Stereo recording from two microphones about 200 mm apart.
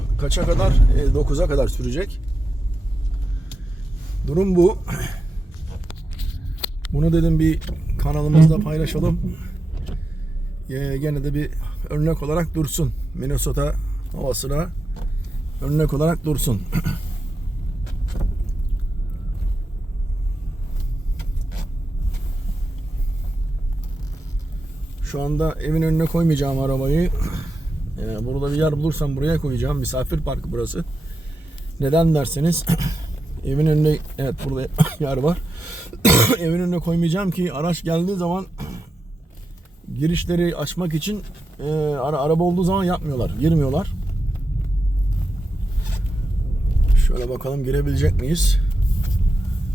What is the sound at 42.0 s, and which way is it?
Speech, 10° right (ahead or behind).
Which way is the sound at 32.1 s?
10° right (ahead or behind).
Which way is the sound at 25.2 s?
5° right (ahead or behind).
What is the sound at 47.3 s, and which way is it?
Speech, centre (ahead or behind).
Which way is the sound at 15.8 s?
10° right (ahead or behind).